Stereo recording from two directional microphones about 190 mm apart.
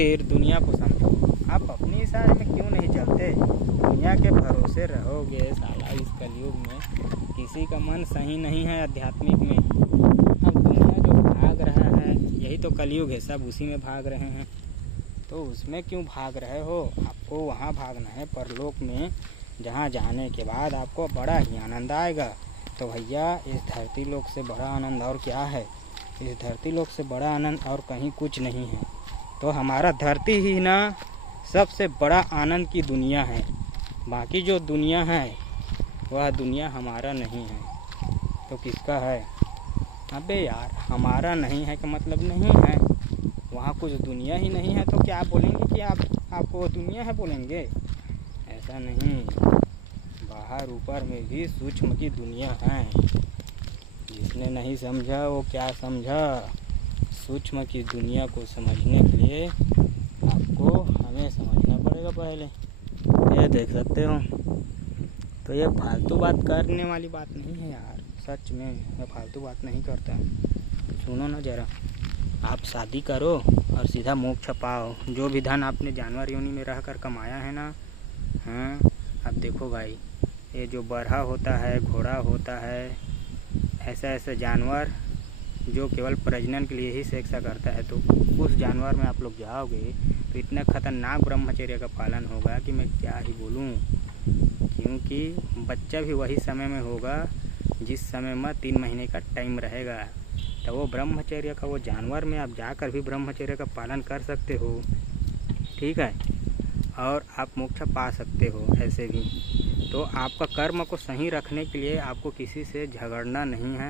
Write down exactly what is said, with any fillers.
फिर दुनिया को समझो, आप अपनी साथ में क्यों नहीं चलते? दुनिया के भरोसे रहोगे साला इस कलयुग में, किसी का मन सही नहीं है आध्यात्मिक में। अब दुनिया जो भाग रहा है यही तो कलयुग है, सब उसी में भाग रहे हैं, तो उसमें क्यों भाग रहे हो? आपको वहाँ भागना है परलोक में, जहाँ जाने के बाद आपको बड़ा ही आनंद आएगा। तो भैया इस धरती लोक से बड़ा आनंद और क्या है? इस धरती लोक से बड़ा आनंद और कहीं कुछ नहीं है। तो हमारा धरती ही ना सबसे बड़ा आनंद की दुनिया है, बाकी जो दुनिया है वह दुनिया हमारा नहीं है। तो किसका है? अबे यार हमारा नहीं है का मतलब नहीं है, वहाँ कुछ दुनिया ही नहीं है तो क्या आप बोलेंगे कि आप आपको दुनिया है बोलेंगे? ऐसा नहीं, बाहर ऊपर में भी सूक्ष्म की दुनिया है। जिसने नहीं समझा वो क्या समझा। सूक्ष्म की दुनिया को समझने के लिए आपको हमें समझना पड़ेगा पहले। ये देख सकते हो, तो ये फालतू बात करने वाली बात नहीं है यार, सच में मैं फालतू बात नहीं करता। सुनो ना ज़रा, आप शादी करो और सीधा मोक्ष पाओ। जो भी धन आपने जानवर योनि में रहकर कमाया है ना, हाँ अब देखो भाई, ये जो बरहा होता है, घोड़ा होता है, ऐसा ऐसा जानवर जो केवल प्रजनन के लिए ही सेक्सा करता है, तो उस जानवर में आप लोग जाओगे तो इतना खतरनाक ब्रह्मचर्य का पालन होगा कि मैं क्या ही बोलूँ। क्योंकि बच्चा भी वही समय में होगा जिस समय में तीन महीने का टाइम रहेगा। तो वो ब्रह्मचर्य का, वो जानवर में आप जाकर भी ब्रह्मचर्य का पालन कर सकते हो, ठीक है, और आप मोक्ष पा सकते हो ऐसे भी। तो आपका कर्म को सही रखने के लिए आपको किसी से झगड़ना नहीं है।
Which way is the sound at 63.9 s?
10° left (ahead or behind).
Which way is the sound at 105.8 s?
5° left (ahead or behind).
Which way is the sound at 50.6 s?
20° left (ahead or behind).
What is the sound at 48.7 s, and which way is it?
Speech, 20° left (ahead or behind).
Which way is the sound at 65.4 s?
15° left (ahead or behind).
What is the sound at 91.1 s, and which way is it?
Speech, 10° left (ahead or behind).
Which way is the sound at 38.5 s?
20° left (ahead or behind).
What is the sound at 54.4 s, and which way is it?
Speech, 25° left (ahead or behind).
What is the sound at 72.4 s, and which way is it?
Speech, 30° left (ahead or behind).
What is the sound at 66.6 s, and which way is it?
Speech, 50° left (ahead or behind).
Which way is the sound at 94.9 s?
15° left (ahead or behind).